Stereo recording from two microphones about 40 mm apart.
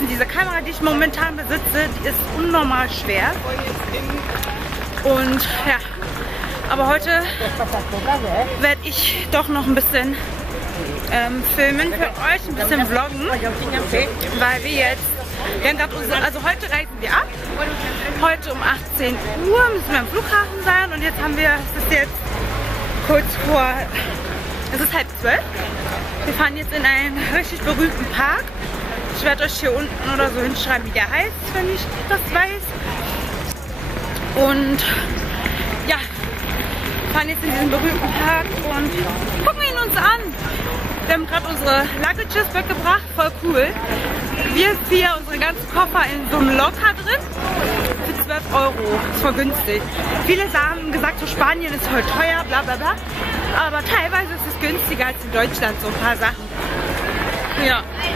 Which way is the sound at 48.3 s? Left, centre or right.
Centre.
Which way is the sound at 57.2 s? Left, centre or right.
Right.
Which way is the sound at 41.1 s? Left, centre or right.
Centre.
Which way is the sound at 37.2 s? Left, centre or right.
Centre.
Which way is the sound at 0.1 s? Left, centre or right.
Centre.